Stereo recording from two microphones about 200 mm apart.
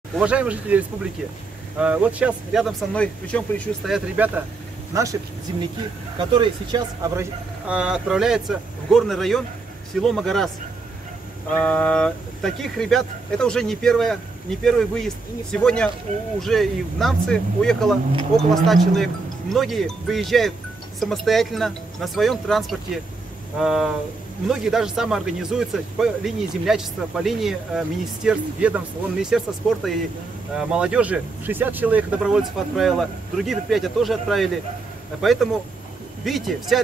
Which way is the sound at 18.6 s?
Centre (ahead or behind).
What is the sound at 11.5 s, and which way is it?
Speech, 5° left (ahead or behind).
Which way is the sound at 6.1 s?
25° right (ahead or behind).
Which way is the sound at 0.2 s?
5° right (ahead or behind).